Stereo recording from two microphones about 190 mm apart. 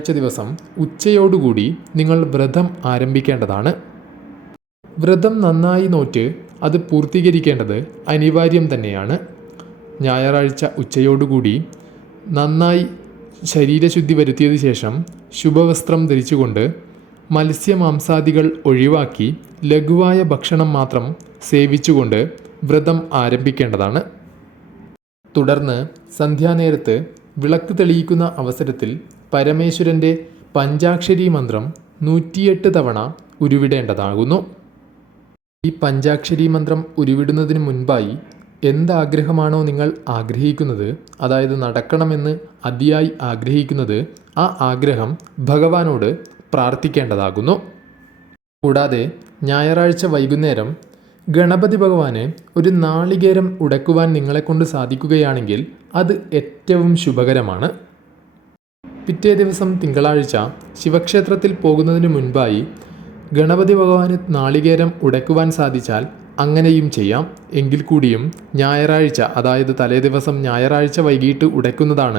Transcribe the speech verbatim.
ഞായറാഴ്ച ദിവസം ഉച്ചയോടുകൂടി നിങ്ങൾ വ്രതം ആരംഭിക്കേണ്ടതാണ്. വ്രതം നന്നായി നോറ്റ് അത് പൂർത്തീകരിക്കേണ്ടത് അനിവാര്യം തന്നെയാണ്. ഞായറാഴ്ച ഉച്ചയോടുകൂടി നന്നായി ശരീരശുദ്ധി വരുത്തിയതിനു ശേഷം ശുഭവസ്ത്രം ധരിച്ചുകൊണ്ട് മത്സ്യമാംസാദികൾ ഒഴിവാക്കി ലഘുവായ ഭക്ഷണം മാത്രം സേവിച്ചുകൊണ്ട് വ്രതം ആരംഭിക്കേണ്ടതാണ്. തുടർന്ന് സന്ധ്യാനേരത്ത് വിളക്ക് തെളിയിക്കുന്ന അവസരത്തിൽ പരമേശ്വരൻ്റെ പഞ്ചാക്ഷരി മന്ത്രം നൂറ്റിയെട്ട് തവണ ഉരുവിടേണ്ടതാകുന്നു. ഈ പഞ്ചാക്ഷരി മന്ത്രം ഉരുവിടുന്നതിന് മുൻപായി എന്താഗ്രഹമാണോ നിങ്ങൾ ആഗ്രഹിക്കുന്നത്, അതായത് നടക്കണമെന്ന് അതിയായി ആഗ്രഹിക്കുന്നത്, ആ ആഗ്രഹം ഭഗവാനോട് പ്രാർത്ഥിക്കേണ്ടതാകുന്നു. കൂടാതെ ഞായറാഴ്ച വൈകുന്നേരം ഗണപതി ഭഗവാന് ഒരു നാളികേരം ഉടക്കുവാൻ നിങ്ങളെക്കൊണ്ട് സാധിക്കുകയാണെങ്കിൽ അത് ഏറ്റവും ശുഭകരമാണ്. പിറ്റേ ദിവസം തിങ്കളാഴ്ച ശിവക്ഷേത്രത്തിൽ പോകുന്നതിന് മുൻപായി ഗണപതി ഭഗവാന് നാളികേരം ഉടക്കുവാൻ സാധിച്ചാൽ അങ്ങനെയും ചെയ്യാം. എങ്കിൽ കൂടിയും ഞായറാഴ്ച, അതായത് തലേ ദിവസം ഞായറാഴ്ച വൈകിട്ട് ഉടക്കുന്നതാണ്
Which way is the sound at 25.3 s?
35° right (ahead or behind).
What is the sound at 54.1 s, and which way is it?
A man's voice, 35° right (ahead or behind).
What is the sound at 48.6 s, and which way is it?
Speech, 30° right (ahead or behind).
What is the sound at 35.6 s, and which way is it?
Speech, 35° right (ahead or behind).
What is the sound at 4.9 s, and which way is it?
Speech, 30° right (ahead or behind).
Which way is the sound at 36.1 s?
35° right (ahead or behind).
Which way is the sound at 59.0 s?
30° right (ahead or behind).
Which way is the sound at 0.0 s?
30° right (ahead or behind).